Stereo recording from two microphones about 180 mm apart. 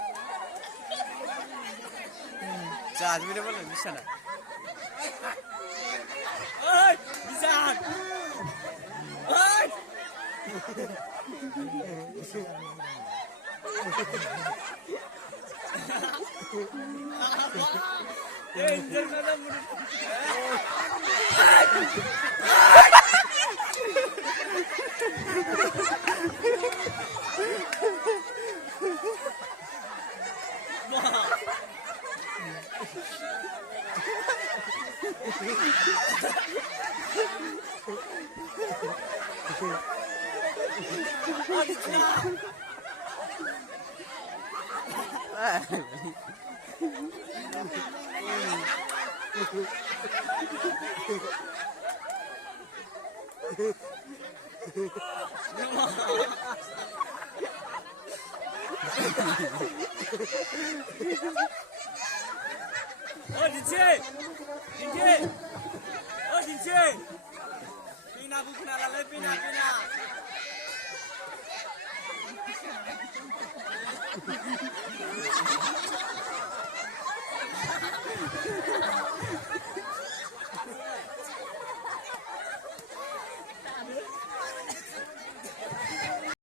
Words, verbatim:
যা আসবি রে বলে বিছানা ওই বিছান ওই এই জন্মটা মুড়ি Oh, Dinci! Dinci! Oh, Dinci! Pina bukan ala pina pina.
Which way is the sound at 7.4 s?
70° left (ahead or behind).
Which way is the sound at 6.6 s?
70° left (ahead or behind).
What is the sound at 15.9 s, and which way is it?
Speech, 65° left (ahead or behind).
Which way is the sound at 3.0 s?
Centre (ahead or behind).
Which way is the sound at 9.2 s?
65° left (ahead or behind).